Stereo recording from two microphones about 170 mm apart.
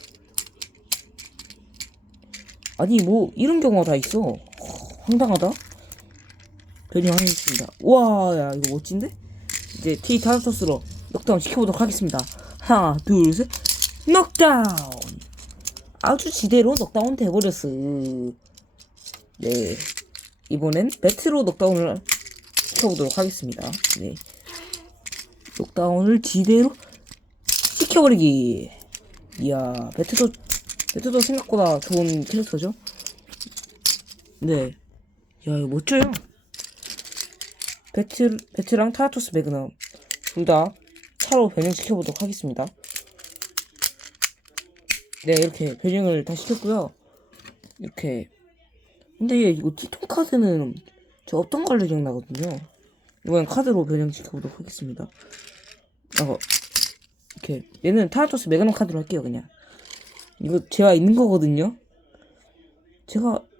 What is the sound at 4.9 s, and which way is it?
Speech, 20° right (ahead or behind).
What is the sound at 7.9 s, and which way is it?
Speech, 20° right (ahead or behind).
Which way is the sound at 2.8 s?
20° right (ahead or behind).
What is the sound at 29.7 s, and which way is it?
Speech, 10° right (ahead or behind).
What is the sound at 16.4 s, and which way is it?
Speech, 20° right (ahead or behind).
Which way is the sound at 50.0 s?
25° right (ahead or behind).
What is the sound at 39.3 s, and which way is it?
Speech, 40° right (ahead or behind).